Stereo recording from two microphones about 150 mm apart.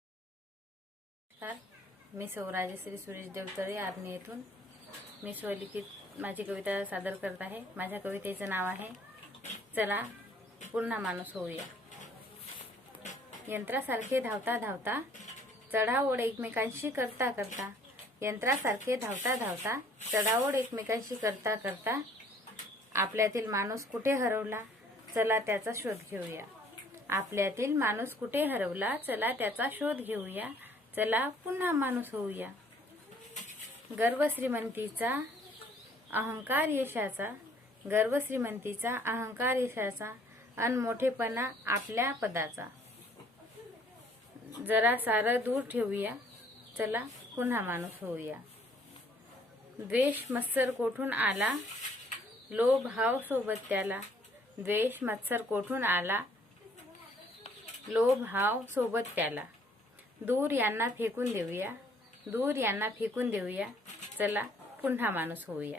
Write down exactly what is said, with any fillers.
मी सौ राजश्री सुरेश देवतळे आर्णी येथून मी स्वलिखित माझी कविता सादर करत आहे। माझ्या कवितेचे नाव आहे चला पुन्हा माणूस होऊया। यंत्रासारखे धावता धावता चढाओढ एकमेकांशी करता करता यंत्रासारखे धावता धावता चढाओढ एकमेकांशी करता करता आपल्यातील माणूस कुठे हरवला, चला त्याचा शोध घेऊया। आपल्यातील माणूस कुठे हरवला, चला त्याचा शोध घेऊया। चला पुन्हा माणूस होऊया। गर्व श्रीमंतीचा अहंकार यशाचा गर्व श्रीमंतीचा अहंकार यशाचा अन मोठेपणा आपल्या पदाचा जरा सारं दूर ठेवूया, चला पुन्हा माणूस होऊया। द्वेष मत्सर कोठून आला, लोभ भाव सोबत त्याला द्वेष मत्सर कोठून आला, लोभ भाव सोबत त्याला दूर यांना फेकून देऊया दूर यांना फेकून देऊया। चला पुन्हा माणूस होऊया।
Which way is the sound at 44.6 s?
10° right (ahead or behind).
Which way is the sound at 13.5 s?
15° right (ahead or behind).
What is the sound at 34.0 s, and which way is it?
A woman's voice, 15° right (ahead or behind).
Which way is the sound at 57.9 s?
15° right (ahead or behind).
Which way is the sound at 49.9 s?
10° right (ahead or behind).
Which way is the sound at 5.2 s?
10° right (ahead or behind).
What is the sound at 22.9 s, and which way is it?
A woman's voice, 20° right (ahead or behind).